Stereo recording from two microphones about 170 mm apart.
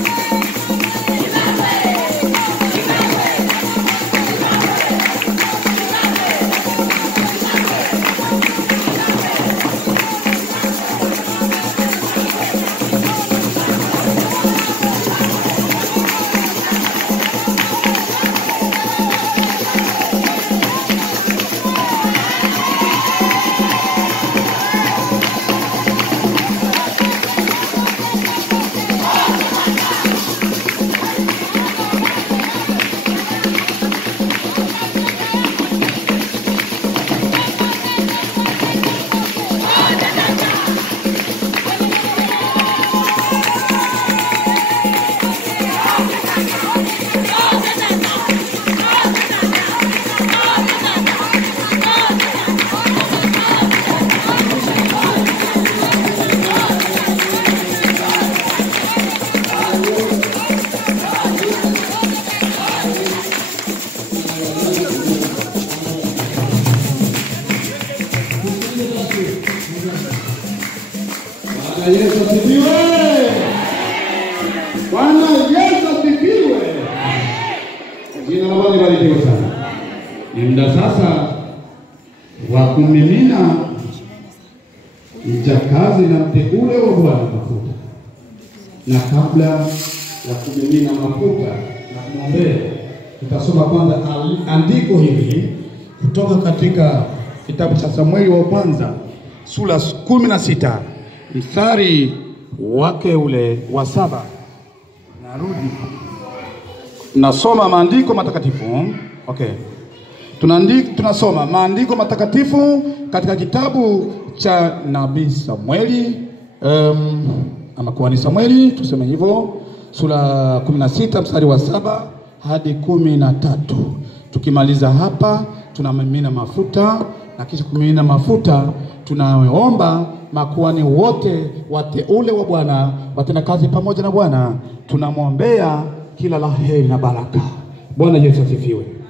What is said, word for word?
Yesu asifiwe. Bwana Yesu asifiwe. Jina la Bwana libarikiwe sana. Ni muda sasa wa kumimina mchakazi na mteule wa Bwana mafuta. Na kabla ya kumimina mafuta na kumwombea, tutasoma kwanza andiko hili kutoka katika kitabu cha Samueli wa kwanza sura kumi na sita mstari wake ule wa saba. Narudi nasoma maandiko matakatifu. Okay, tunaandika tunasoma maandiko matakatifu katika kitabu cha nabii Samueli, um, ama kuhani Samueli, tuseme hivyo, sura kumi na sita mstari wa saba hadi kumi na tatu. Tukimaliza hapa tunamimina mafuta, na kisha kumimina mafuta tunaomba makuhani wote wateule wa Bwana watenda kazi pamoja na Bwana, tunamwombea kila laheri na baraka. Bwana Yesu asifiwe.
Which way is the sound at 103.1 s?
10° right (ahead or behind).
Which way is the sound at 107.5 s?
15° right (ahead or behind).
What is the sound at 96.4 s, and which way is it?
A man's voice, 30° right (ahead or behind).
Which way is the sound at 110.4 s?
20° right (ahead or behind).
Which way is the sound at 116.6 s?
35° right (ahead or behind).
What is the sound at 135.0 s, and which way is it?
A man's voice, centre (ahead or behind).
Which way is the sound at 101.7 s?
60° right (ahead or behind).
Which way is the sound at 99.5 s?
50° right (ahead or behind).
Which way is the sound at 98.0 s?
40° right (ahead or behind).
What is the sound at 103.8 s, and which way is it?
A man's voice, 25° right (ahead or behind).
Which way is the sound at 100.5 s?
20° right (ahead or behind).